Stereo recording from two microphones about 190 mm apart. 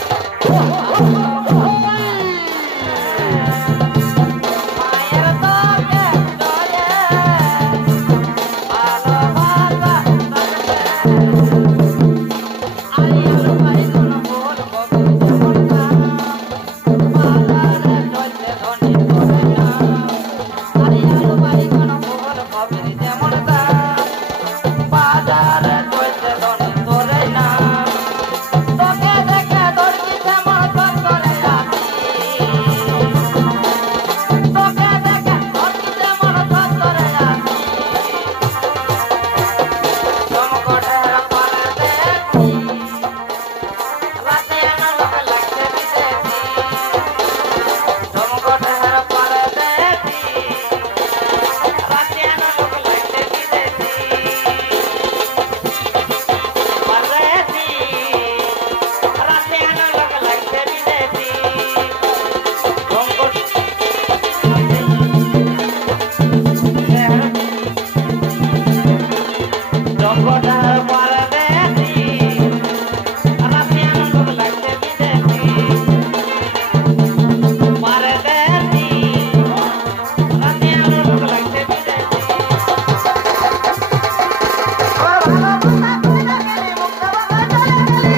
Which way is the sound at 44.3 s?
25° right (ahead or behind).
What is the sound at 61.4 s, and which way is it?
Music, 35° right (ahead or behind).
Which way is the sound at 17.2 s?
25° right (ahead or behind).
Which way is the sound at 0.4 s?
25° right (ahead or behind).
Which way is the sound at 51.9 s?
35° right (ahead or behind).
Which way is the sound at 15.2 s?
25° right (ahead or behind).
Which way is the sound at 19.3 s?
25° right (ahead or behind).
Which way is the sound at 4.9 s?
25° right (ahead or behind).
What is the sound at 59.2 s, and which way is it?
Music, 35° right (ahead or behind).